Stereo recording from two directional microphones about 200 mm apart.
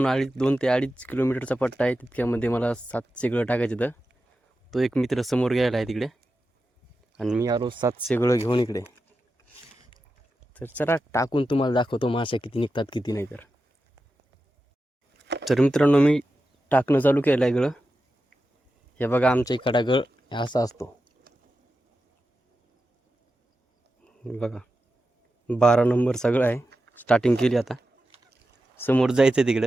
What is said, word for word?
अडीच दोन ते अडीच किलोमीटरचा पट्टा आहे. तितक्यामध्ये मला सातशे गळ टाकायचे तर तो एक मित्र समोर गेला आहे तिकडे आणि मी आलो सातशे गळ घेऊन इकडे. तर चला टाकून तुम्हाला दाखवतो मासे किती निघतात किती नाही. तर तर मित्रांनो मी टाकणं चालू केलं आहे गळ. हे बघा आमच्या इकडा गळ असा असतो बघा. बारा नंबर सगळं आहे. स्टार्टिंग केली आता समोर जायचं तिकडे.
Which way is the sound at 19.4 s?
25° left (ahead or behind).